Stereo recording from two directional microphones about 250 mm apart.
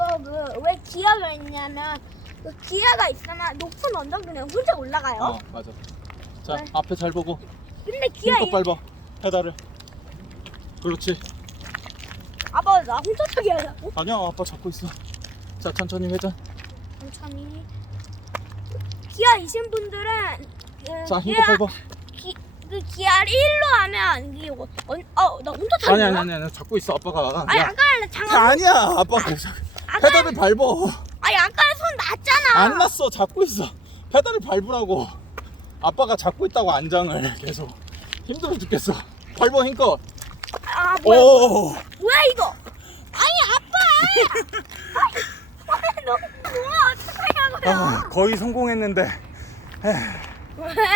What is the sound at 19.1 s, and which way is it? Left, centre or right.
Speech, centre.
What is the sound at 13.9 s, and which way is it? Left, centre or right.
Speech, centre.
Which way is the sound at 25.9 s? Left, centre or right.
Centre.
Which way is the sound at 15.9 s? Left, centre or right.
Centre.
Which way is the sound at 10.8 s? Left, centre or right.
Centre.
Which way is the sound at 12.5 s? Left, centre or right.
Centre.